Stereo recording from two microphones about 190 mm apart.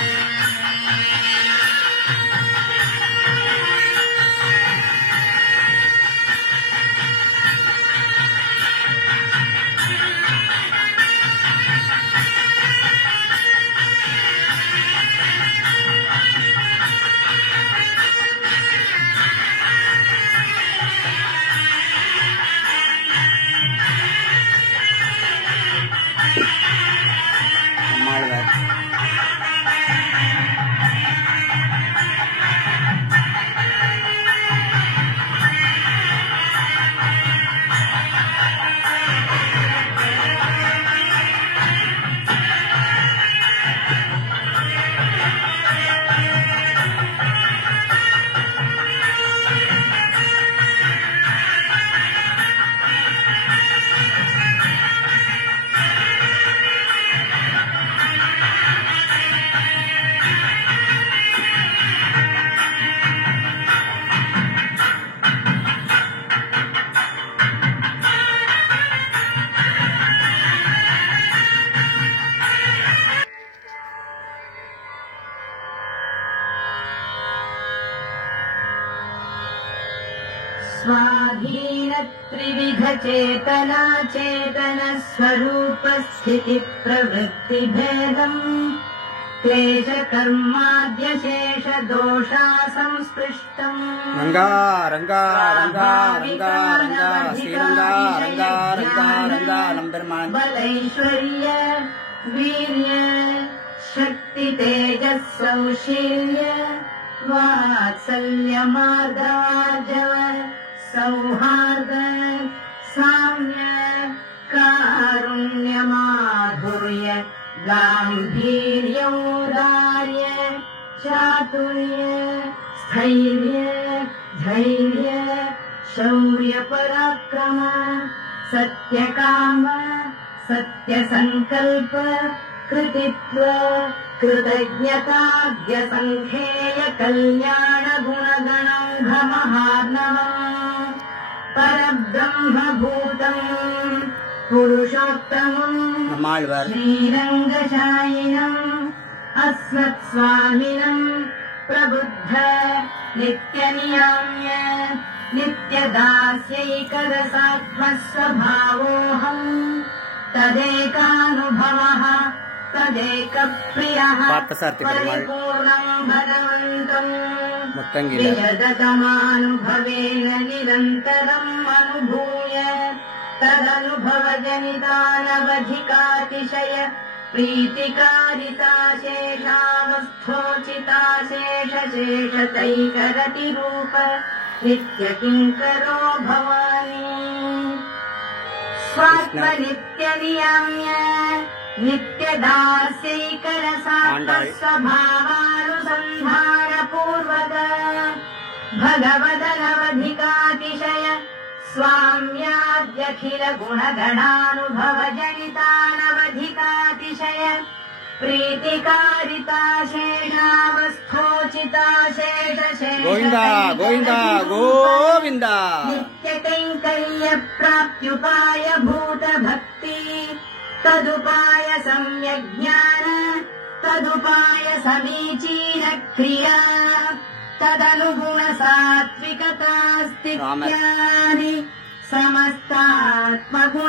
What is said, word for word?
स्वाधीन त्रिविध चेतना चेतन स्वरूप स्थिति प्रवृत्ति भेदम् क्लेश कर्माद्य शेष दोषा संस्पृष्टम् रंगा रंगा रंगा रंगा रंगा श्रीरंगा रंगा रंगा रंगा नंबरमान बलैश्वर्य वीर्य शक्ति तेजस सौशील्य वात्सल्य मार्गार्जव सौहार्द साम्य कारुण्य माधुर्य गांभीर्योदार्य चातुर्य स्थैर्य धैर्य शौर्य पराक्रम सत्यकाम सत्यसंकल्प कृतित्व कृतज्ञताद्य संख्येय कल्याण गुणगणौघ महार्णवम् परब्रह्मभूतम् पुरुषोत्तमम् श्रीरङ्गशायिनम् अस्मत्स्वामिनम् प्रबुद्ध नित्यनियाम्य नित्यदास्यैकरसात्मस्वभावोऽहम् तदेकानुभवः तदेकप्रियः परिपूर्णम् भगवन्तम् विशदतमानुभवेन निरन्तरम् अनुभूय तदनुभवजनितानवधिकातिशय प्रीतिकारिताशेषावस्थोचिताशेषशेषतैकरतिरूप नित्यकिङ्करो भवानि स्वात्मनित्यनियाम्य नित्यदास्यैकरसात्मस्वभावानुसन्धानपूर्वक भगवदनवधिकातिशय स्वाम्याद्यखिल गुणगणानुभवजनितानवधिकातिशय प्रीतिकारिताशेषावस्थोचिताशेषशेष गोविन्दा गोविन्दा गोविन्दा नित्यकैङ्कर्यप्राप्त्युपाय भूतभक्ति तदुपाय सम्यग्ज्ञान तदुपाय समीचीन क्रिया तदनुगुण सात्विकतास्तित्यादि समस्तात्मगुण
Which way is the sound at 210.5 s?
55° left (ahead or behind).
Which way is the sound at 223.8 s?
40° left (ahead or behind).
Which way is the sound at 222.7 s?
15° left (ahead or behind).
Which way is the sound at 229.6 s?
40° left (ahead or behind).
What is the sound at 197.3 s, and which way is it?
Mantra, centre (ahead or behind).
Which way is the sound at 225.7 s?
40° left (ahead or behind).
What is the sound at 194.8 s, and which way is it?
Music, centre (ahead or behind).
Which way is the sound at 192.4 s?
10° left (ahead or behind).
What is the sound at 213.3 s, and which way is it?
Speech, centre (ahead or behind).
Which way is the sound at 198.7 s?
Centre (ahead or behind).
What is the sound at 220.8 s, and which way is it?
Music, 15° left (ahead or behind).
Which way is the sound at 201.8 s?
Centre (ahead or behind).